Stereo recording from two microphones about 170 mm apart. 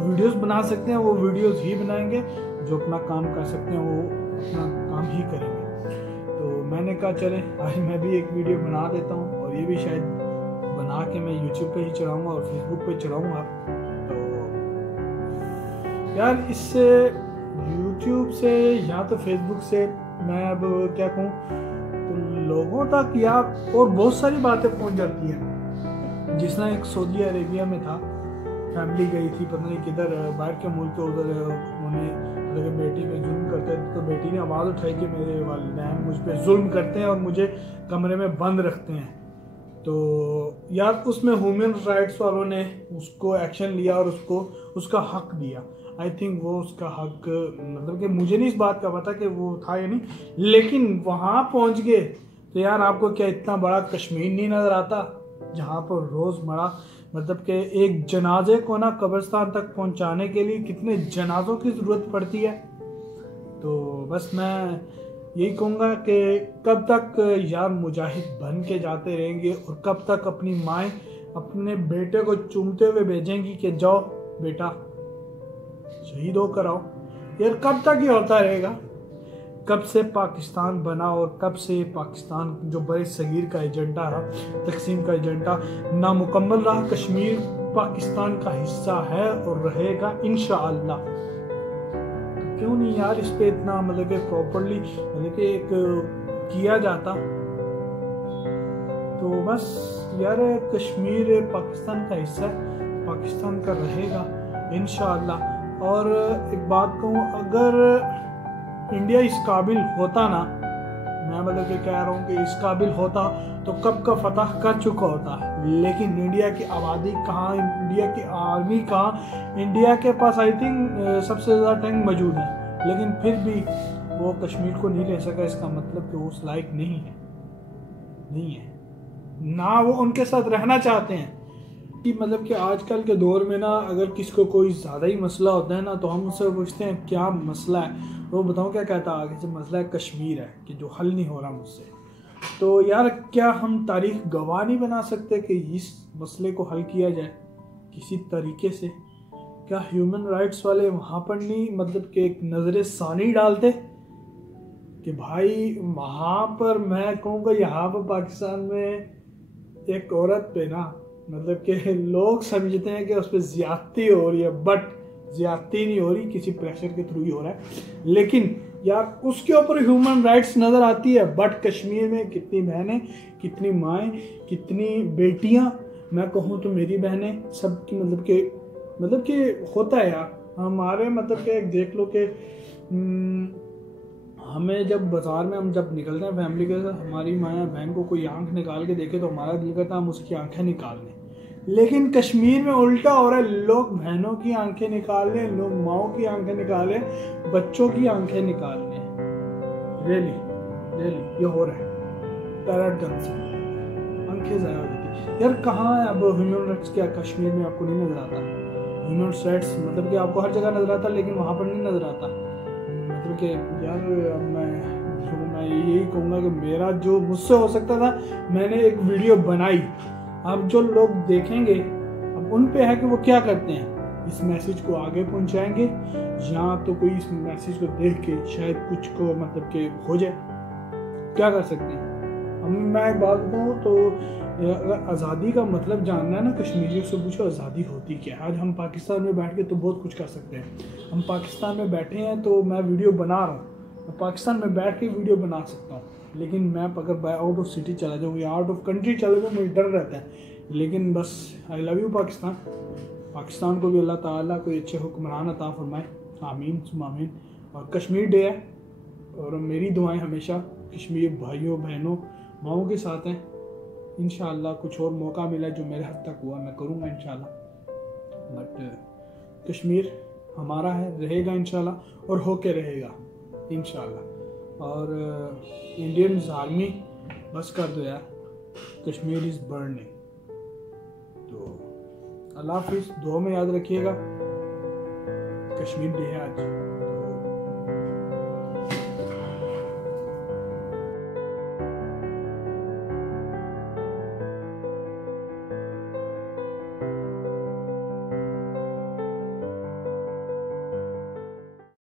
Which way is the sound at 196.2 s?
Centre (ahead or behind).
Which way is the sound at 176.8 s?
Centre (ahead or behind).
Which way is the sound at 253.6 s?
5° right (ahead or behind).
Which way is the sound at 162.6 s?
Centre (ahead or behind).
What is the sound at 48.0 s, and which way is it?
Speech, 5° right (ahead or behind).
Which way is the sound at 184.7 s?
5° left (ahead or behind).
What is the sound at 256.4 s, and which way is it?
Speech, centre (ahead or behind).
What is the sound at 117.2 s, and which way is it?
Speech, 5° right (ahead or behind).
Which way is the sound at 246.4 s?
Centre (ahead or behind).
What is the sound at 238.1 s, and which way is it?
Speech, centre (ahead or behind).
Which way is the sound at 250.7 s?
Centre (ahead or behind).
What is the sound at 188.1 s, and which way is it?
Speech, centre (ahead or behind).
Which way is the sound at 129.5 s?
5° right (ahead or behind).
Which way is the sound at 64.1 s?
Centre (ahead or behind).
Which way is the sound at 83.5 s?
5° right (ahead or behind).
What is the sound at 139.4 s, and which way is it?
Speech, centre (ahead or behind).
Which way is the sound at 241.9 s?
5° right (ahead or behind).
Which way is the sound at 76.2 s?
Centre (ahead or behind).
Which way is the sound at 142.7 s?
Centre (ahead or behind).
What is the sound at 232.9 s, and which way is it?
Speech, centre (ahead or behind).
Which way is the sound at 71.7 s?
5° right (ahead or behind).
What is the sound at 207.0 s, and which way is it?
Speech, 5° right (ahead or behind).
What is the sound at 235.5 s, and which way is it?
Speech, centre (ahead or behind).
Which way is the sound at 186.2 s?
5° right (ahead or behind).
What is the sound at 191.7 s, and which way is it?
Speech, centre (ahead or behind).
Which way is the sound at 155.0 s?
Centre (ahead or behind).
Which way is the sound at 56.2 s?
5° right (ahead or behind).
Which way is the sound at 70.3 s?
10° right (ahead or behind).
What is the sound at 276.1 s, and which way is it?
Speech, centre (ahead or behind).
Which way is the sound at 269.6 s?
Centre (ahead or behind).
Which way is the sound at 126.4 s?
5° right (ahead or behind).